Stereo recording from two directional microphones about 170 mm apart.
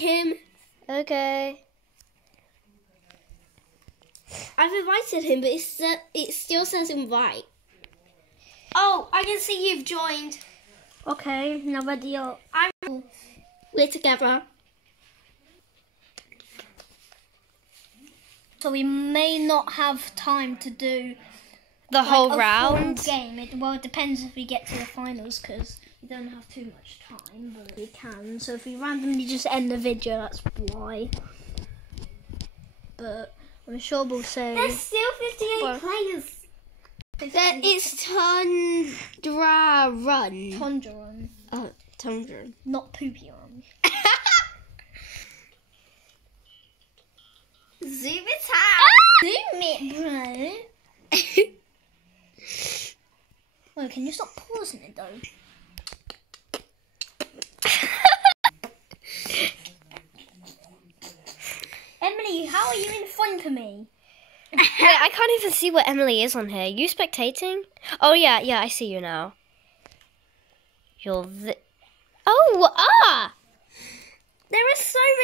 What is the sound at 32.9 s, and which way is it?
Speech, 5° left (ahead or behind).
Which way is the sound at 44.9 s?
50° left (ahead or behind).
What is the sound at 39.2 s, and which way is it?
A child's voice, 70° left (ahead or behind).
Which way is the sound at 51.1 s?
70° left (ahead or behind).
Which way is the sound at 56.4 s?
5° right (ahead or behind).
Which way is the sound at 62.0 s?
40° right (ahead or behind).